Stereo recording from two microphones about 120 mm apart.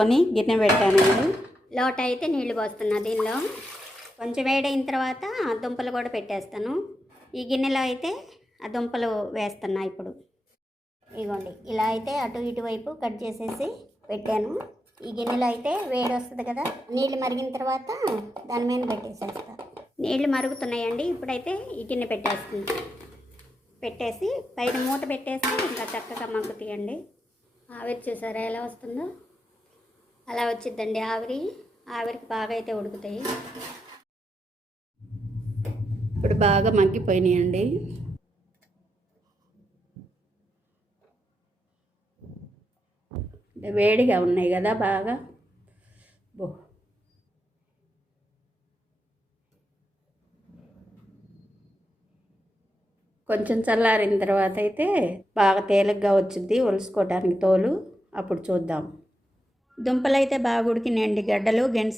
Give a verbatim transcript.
గిన్నె పెట్టానండి. లోట అయితే నీళ్లు పోస్తున్నా. దీనిలో కొంచెం వేడైన తర్వాత దుంపలు కూడా పెట్టేస్తాను. ఈ గిన్నెలో అయితే ఆ దుంపలు వేస్తున్నా. ఇప్పుడు ఇగోండి ఇలా అయితే అటు ఇటు వైపు కట్ చేసేసి పెట్టాను. ఈ గిన్నెలో అయితే వేడి వస్తుంది కదా, నీళ్ళు మరిగిన తర్వాత దాని మీద పెట్టేసేస్తా. నీళ్ళు మరుగుతున్నాయండి. ఇప్పుడైతే ఈ గిన్నె పెట్టేస్తుంది. పెట్టేసి పైన మూత పెట్టేసి ఇంకా చక్కగా మగ్గుతాయండి. ఆవిరి చూసారా ఎలా వస్తుందో, అలా వచ్చిద్దండి ఆవిరి. ఆవిరికి బాగా అయితే ఉడుకుతాయి. ఇప్పుడు బాగా మగ్గిపోయినాయండి. వేడిగా ఉన్నాయి కదా బాగా. బో కొంచెం చల్లారిన తర్వాత అయితే బాగా తేలిగ్గా వచ్చింది ఒలుసుకోవడానికి తోలు. అప్పుడు చూద్దాం. దుంపలు అయితే బాగా ఉడికినాయండి. గడ్డలు గెంట్స్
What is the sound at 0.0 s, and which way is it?
A woman's voice, 5° left (ahead or behind).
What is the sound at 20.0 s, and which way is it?
A woman's voice, 5° left (ahead or behind).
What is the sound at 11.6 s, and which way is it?
A woman's voice, centre (ahead or behind).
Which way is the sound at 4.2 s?
5° right (ahead or behind).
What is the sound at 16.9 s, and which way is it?
A child's voice, 25° right (ahead or behind).